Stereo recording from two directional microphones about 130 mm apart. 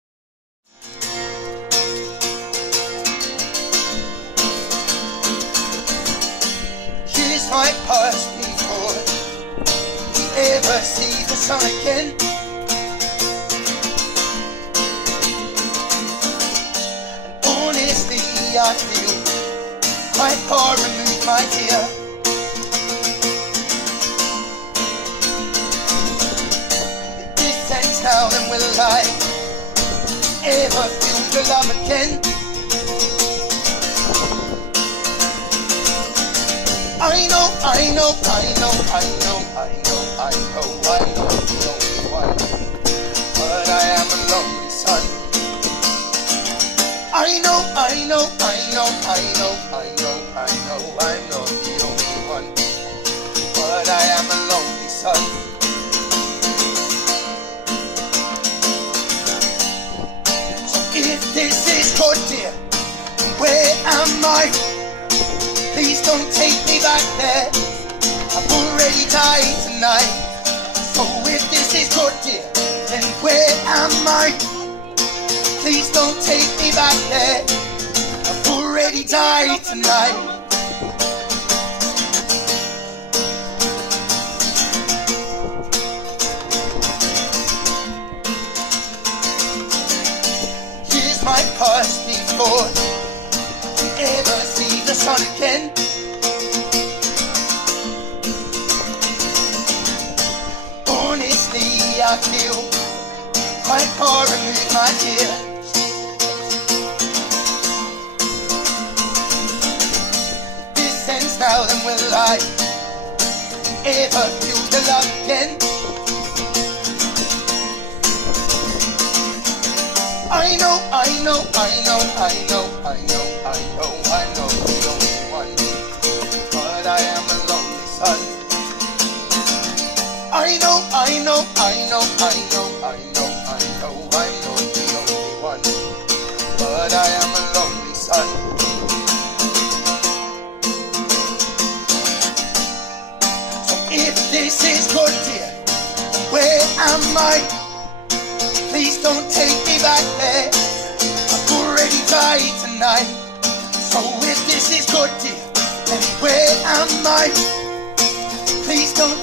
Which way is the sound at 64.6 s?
25° right (ahead or behind).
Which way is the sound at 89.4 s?
20° right (ahead or behind).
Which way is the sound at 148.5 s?
15° right (ahead or behind).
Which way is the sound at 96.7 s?
25° right (ahead or behind).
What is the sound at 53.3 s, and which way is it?
Music, 20° right (ahead or behind).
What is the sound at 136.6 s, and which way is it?
Music, 20° right (ahead or behind).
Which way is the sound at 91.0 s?
15° right (ahead or behind).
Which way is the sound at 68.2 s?
15° right (ahead or behind).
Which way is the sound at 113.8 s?
15° right (ahead or behind).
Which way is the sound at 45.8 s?
20° right (ahead or behind).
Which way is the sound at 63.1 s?
20° right (ahead or behind).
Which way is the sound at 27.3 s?
15° right (ahead or behind).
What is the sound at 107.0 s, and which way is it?
Music, 25° right (ahead or behind).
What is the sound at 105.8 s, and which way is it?
Music, 55° right (ahead or behind).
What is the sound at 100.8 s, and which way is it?
Music, 15° right (ahead or behind).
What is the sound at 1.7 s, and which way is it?
Music, 15° right (ahead or behind).